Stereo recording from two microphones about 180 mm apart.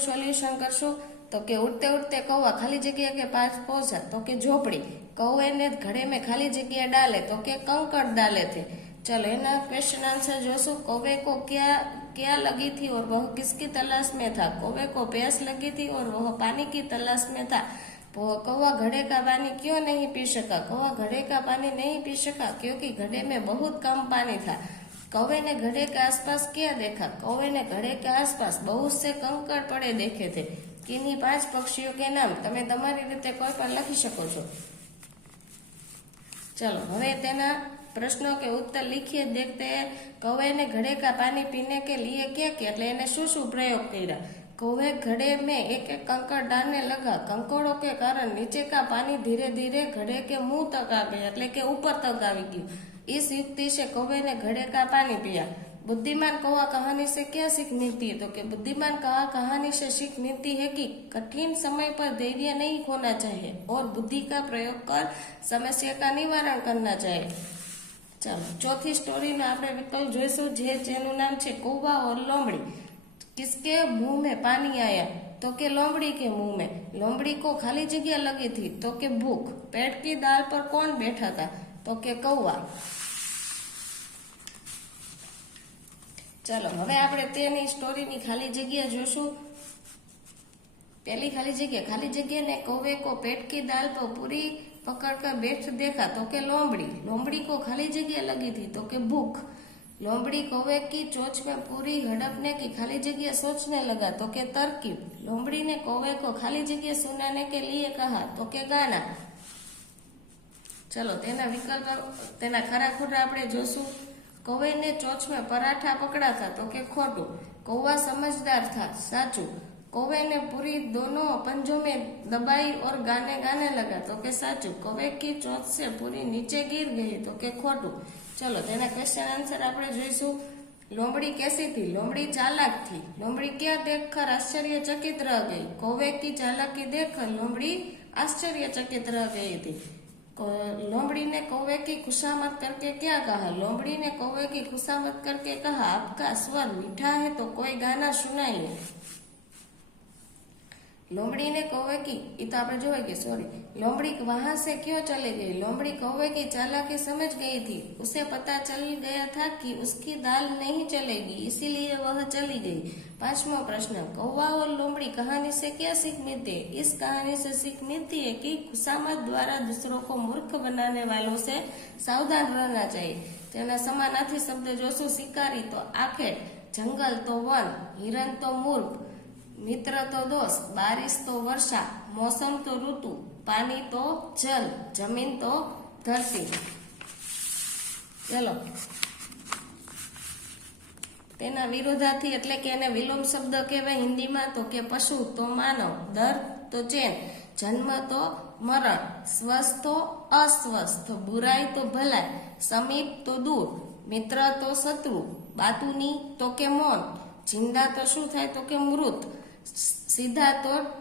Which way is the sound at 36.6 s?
50° left (ahead or behind).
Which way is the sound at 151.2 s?
50° left (ahead or behind).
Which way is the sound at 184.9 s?
45° left (ahead or behind).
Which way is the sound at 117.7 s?
50° left (ahead or behind).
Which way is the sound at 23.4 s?
45° left (ahead or behind).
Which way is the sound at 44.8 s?
50° left (ahead or behind).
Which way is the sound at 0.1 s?
45° left (ahead or behind).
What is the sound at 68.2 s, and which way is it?
A woman's voice, 50° left (ahead or behind).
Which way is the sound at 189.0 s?
25° left (ahead or behind).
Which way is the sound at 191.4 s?
45° left (ahead or behind).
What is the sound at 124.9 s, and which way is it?
A woman's voice, 50° left (ahead or behind).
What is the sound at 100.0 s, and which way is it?
A woman's voice, 50° left (ahead or behind).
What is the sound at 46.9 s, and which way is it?
A woman's voice, 50° left (ahead or behind).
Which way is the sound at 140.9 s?
50° left (ahead or behind).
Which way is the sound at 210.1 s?
55° left (ahead or behind).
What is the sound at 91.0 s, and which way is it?
A woman's voice, 45° left (ahead or behind).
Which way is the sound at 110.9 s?
50° left (ahead or behind).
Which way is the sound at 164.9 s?
45° left (ahead or behind).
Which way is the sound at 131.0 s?
50° left (ahead or behind).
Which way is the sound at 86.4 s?
45° left (ahead or behind).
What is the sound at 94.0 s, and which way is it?
A woman's voice, 50° left (ahead or behind).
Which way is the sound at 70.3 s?
40° left (ahead or behind).